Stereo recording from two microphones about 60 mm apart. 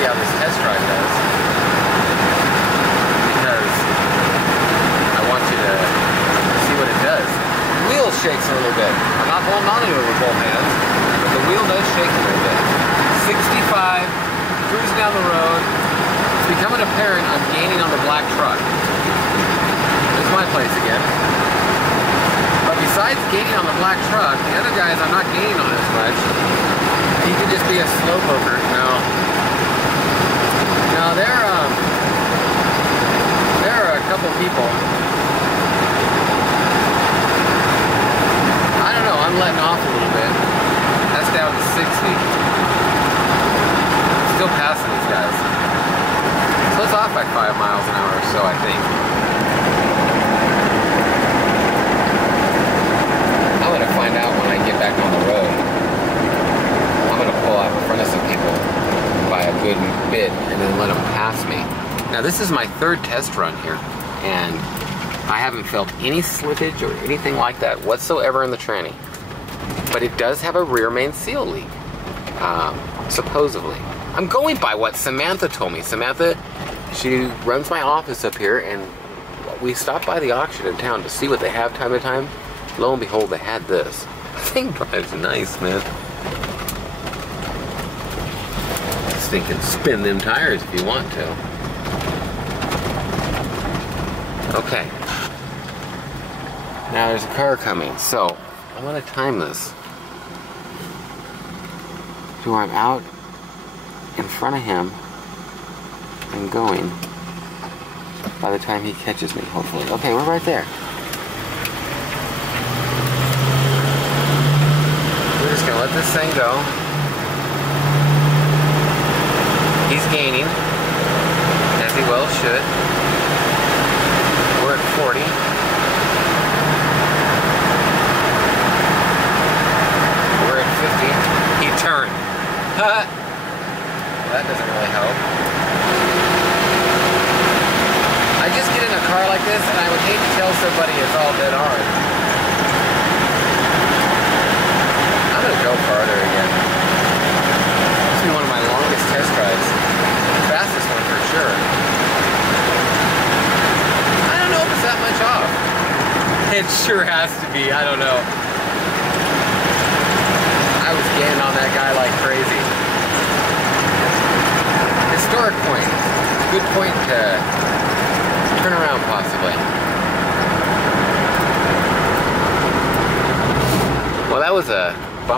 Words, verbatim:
See how this test drive does, because I want you to see what it does. The wheel shakes a little bit. I'm not holding on to it with both hands, but the wheel does shake a little bit. sixty-five, cruising down the road. It's becoming apparent I'm gaining on the black truck. There's my place again. But besides gaining on the black truck, the other guys I'm not gaining on as much. He could just be a slow poker. No. No, there, um, there are a couple people. I don't know, I'm letting off a little bit. That's down to sixty. Still passing these guys. So it's off like five miles an hour or so, I think. I'm gonna find out when I get back on the road. I'm gonna pull out in front of some people by a good bit and then let them pass me. Now this is my third test run here, and I haven't felt any slippage or anything like that whatsoever in the tranny. But it does have a rear main seal leak, um, supposedly. I'm going by what Samantha told me. Samantha, she runs my office up here, and we stopped by the auction in town to see what they have time to time. Lo and behold, they had this. The thing drives nice, man. This thing can spin them tires if you want to. Okay. Now there's a car coming, so I'm gonna time this to where I'm out in front of him and going by the time he catches me, hopefully. Okay, we're right there. We're just gonna let this thing go. He's gaining, as he well should. We're at forty. We're at fifty. He turned. Well, that doesn't really help. I just get in a car like this and I would hate to tell somebody it's all dead hard. I'm gonna go farther again. This will be one of my longest test drives. The fastest one for sure. I don't know if it's that much off. It sure has to be, I don't know. I was getting on that guy like crazy. Historic point. Good point to turn around possibly. Well, that was a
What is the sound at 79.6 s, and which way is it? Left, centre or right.
Speech, centre.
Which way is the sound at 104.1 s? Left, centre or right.
Left.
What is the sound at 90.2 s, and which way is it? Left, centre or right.
Speech, left.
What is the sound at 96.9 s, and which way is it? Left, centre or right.
Speech, left.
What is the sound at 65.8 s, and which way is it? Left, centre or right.
Speech, left.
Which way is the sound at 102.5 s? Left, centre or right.
Left.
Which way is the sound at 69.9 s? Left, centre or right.
Centre.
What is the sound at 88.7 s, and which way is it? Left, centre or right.
Vehicle, left.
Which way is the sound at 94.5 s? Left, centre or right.
Left.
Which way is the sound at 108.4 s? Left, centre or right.
Left.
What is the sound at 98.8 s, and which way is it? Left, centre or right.
Speech, centre.